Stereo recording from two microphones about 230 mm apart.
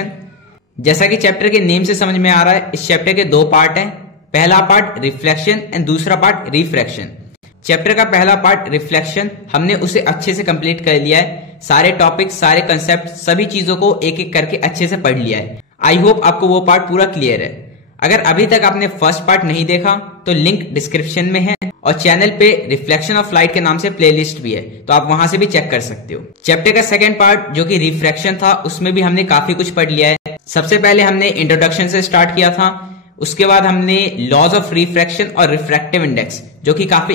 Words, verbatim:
जैसा कि चैप्टर के नेम से समझ में आ रहा है, इस चैप्टर के दो पार्ट हैं। पहला पार्ट रिफ्लेक्शन एंड दूसरा पार्ट रिफ्रैक्शन। चैप्टर का पहला पार्ट रिफ्लेक्शन हमने उसे अच्छे से कंप्लीट कर लिया है। सारे टॉपिक, सारे कंसेप्ट, सभी चीजों को एक एक करके अच्छे से पढ़ लिया है। आई होप आपको वो पार्ट पूरा क्लियर है। अगर अभी तक आपने फर्स्ट पार्ट नहीं देखा तो लिंक डिस्क्रिप्शन में है और चैनल पे रिफ्लेक्शन ऑफ लाइट के नाम से प्लेलिस्ट भी है, तो आप वहां से भी चेक कर सकते हो। चैप्टर का सेकंड पार्ट जो कि रिफ्रैक्शन था, उसमें भी हमने काफी कुछ पढ़ लिया है। सबसे पहले हमने इंट्रोडक्शन से स्टार्ट किया था, उसके बाद हमने लॉज ऑफ रिफ्रैक्शन और रिफ्रैक्टिव इंडेक्स जो कि काफी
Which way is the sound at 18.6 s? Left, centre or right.
Left.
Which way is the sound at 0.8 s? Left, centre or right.
Left.